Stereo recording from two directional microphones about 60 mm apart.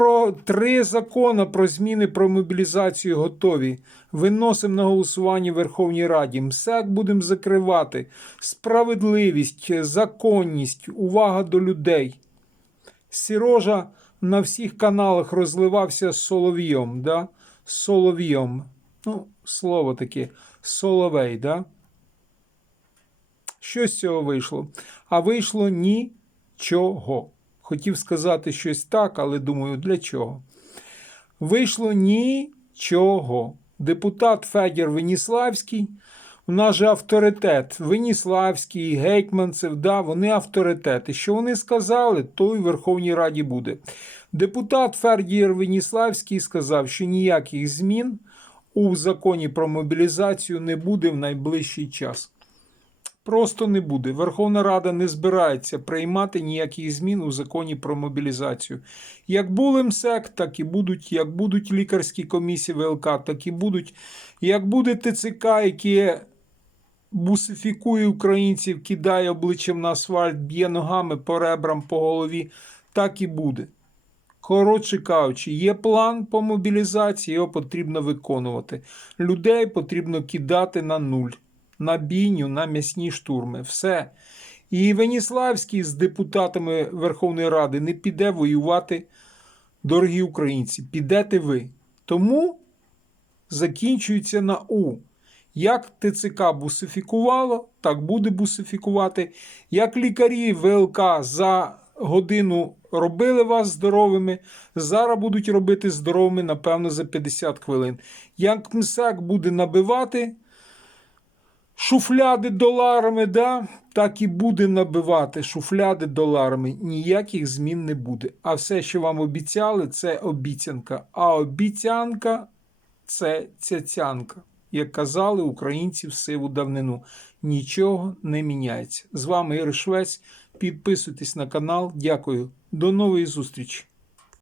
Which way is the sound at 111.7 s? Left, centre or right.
Left.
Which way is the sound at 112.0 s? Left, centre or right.
Left.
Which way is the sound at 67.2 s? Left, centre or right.
Left.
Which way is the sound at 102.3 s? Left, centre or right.
Left.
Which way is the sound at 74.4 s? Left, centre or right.
Left.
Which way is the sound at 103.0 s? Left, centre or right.
Centre.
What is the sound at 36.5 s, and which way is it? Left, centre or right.
Speech, left.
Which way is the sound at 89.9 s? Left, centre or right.
Left.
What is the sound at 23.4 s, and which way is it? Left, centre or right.
Speech, left.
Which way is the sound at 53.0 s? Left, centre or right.
Centre.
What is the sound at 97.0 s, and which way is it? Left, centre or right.
Speech, centre.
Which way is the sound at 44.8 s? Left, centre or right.
Left.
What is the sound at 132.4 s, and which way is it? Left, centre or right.
Speech, left.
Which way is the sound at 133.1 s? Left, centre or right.
Left.